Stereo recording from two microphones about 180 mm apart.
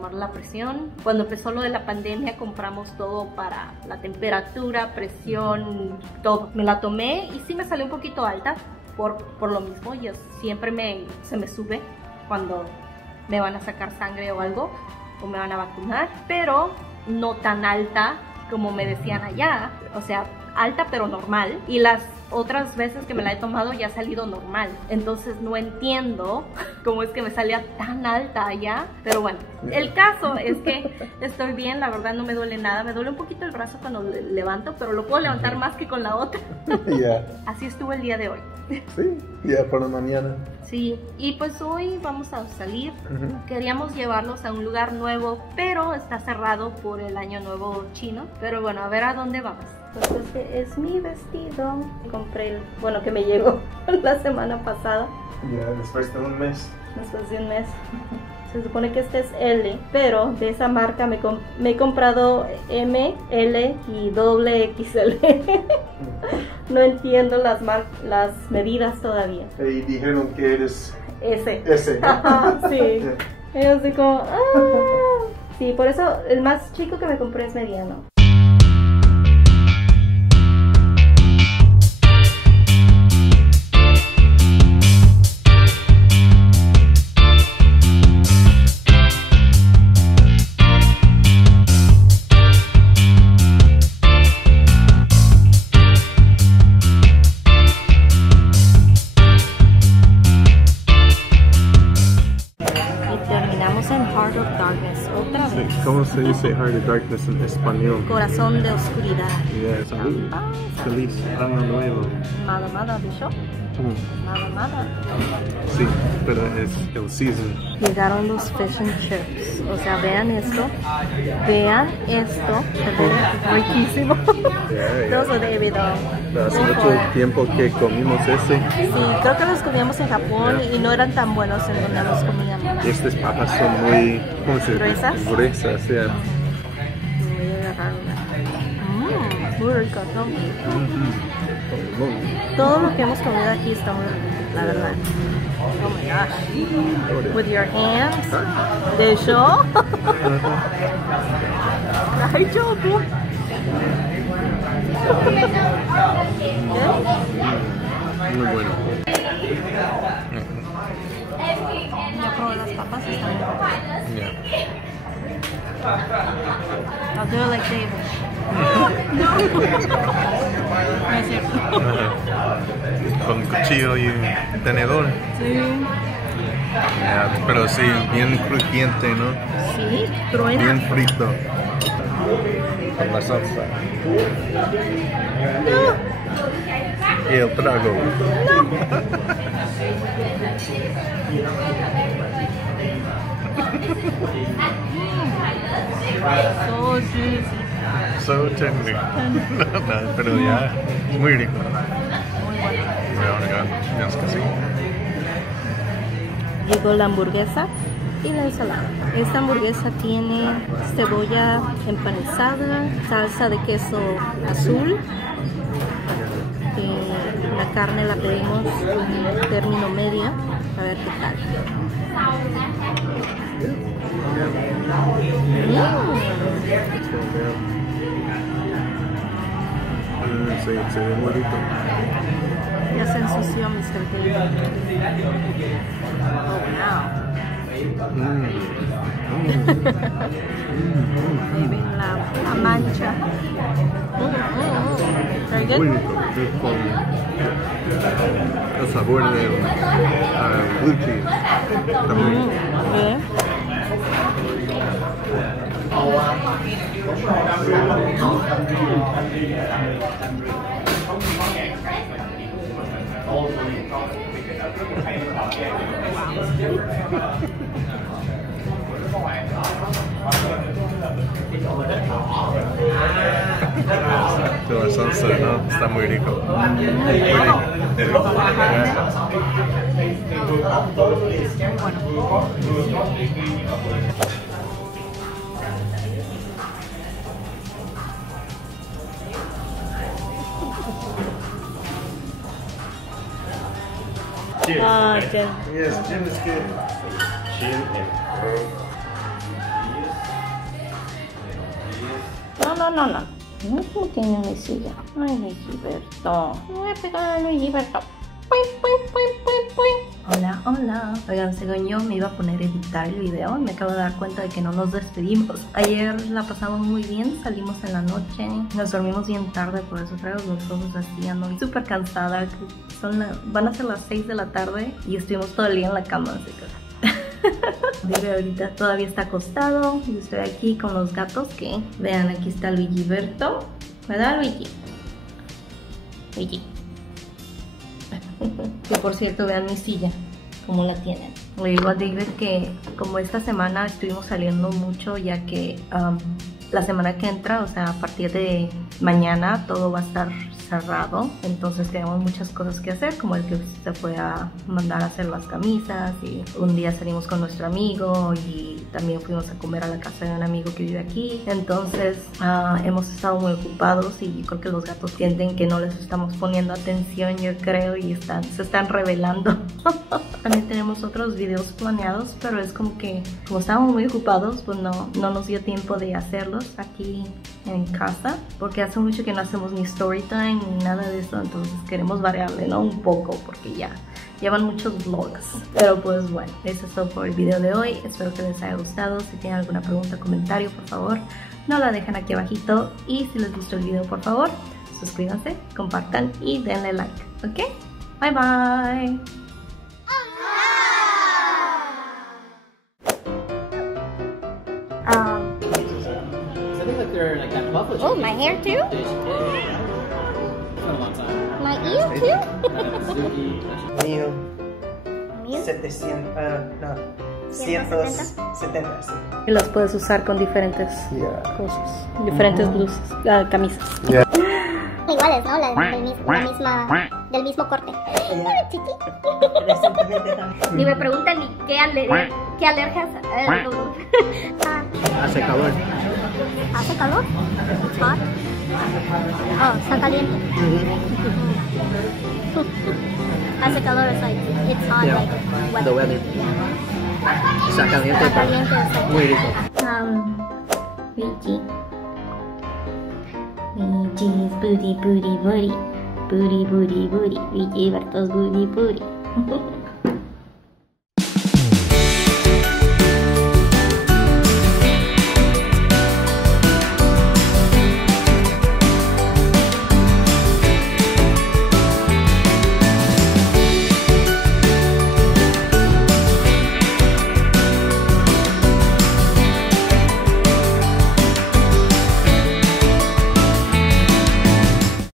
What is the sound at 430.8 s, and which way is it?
Speech, 10° right (ahead or behind).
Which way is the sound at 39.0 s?
20° left (ahead or behind).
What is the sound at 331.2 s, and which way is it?
Speech, centre (ahead or behind).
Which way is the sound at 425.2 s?
25° left (ahead or behind).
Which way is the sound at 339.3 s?
15° left (ahead or behind).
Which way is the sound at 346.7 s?
5° left (ahead or behind).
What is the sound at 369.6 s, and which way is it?
Speech, centre (ahead or behind).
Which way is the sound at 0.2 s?
10° right (ahead or behind).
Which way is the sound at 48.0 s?
5° right (ahead or behind).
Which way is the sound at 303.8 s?
Centre (ahead or behind).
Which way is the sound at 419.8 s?
20° left (ahead or behind).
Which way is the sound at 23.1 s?
10° right (ahead or behind).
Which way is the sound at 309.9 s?
Centre (ahead or behind).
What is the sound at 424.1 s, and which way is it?
Music, centre (ahead or behind).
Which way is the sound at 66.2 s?
20° left (ahead or behind).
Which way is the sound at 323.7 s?
Centre (ahead or behind).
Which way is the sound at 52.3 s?
20° left (ahead or behind).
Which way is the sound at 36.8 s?
20° left (ahead or behind).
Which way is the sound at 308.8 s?
20° left (ahead or behind).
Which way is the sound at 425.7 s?
Centre (ahead or behind).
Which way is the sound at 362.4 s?
5° left (ahead or behind).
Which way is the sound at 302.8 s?
20° left (ahead or behind).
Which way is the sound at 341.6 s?
5° left (ahead or behind).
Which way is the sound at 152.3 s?
20° left (ahead or behind).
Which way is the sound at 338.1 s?
Centre (ahead or behind).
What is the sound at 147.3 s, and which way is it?
A woman's voice, 20° left (ahead or behind).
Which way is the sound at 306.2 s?
20° left (ahead or behind).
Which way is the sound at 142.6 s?
20° left (ahead or behind).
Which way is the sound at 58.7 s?
25° left (ahead or behind).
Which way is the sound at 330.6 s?
10° left (ahead or behind).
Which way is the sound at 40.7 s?
5° right (ahead or behind).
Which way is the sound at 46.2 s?
5° right (ahead or behind).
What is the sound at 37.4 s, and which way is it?
A woman's voice, 5° right (ahead or behind).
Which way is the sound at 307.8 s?
Centre (ahead or behind).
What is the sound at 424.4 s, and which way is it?
Music, 15° left (ahead or behind).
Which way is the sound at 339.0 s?
30° left (ahead or behind).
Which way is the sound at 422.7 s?
25° left (ahead or behind).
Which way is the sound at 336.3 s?
Centre (ahead or behind).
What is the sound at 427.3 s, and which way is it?
Speech, 20° left (ahead or behind).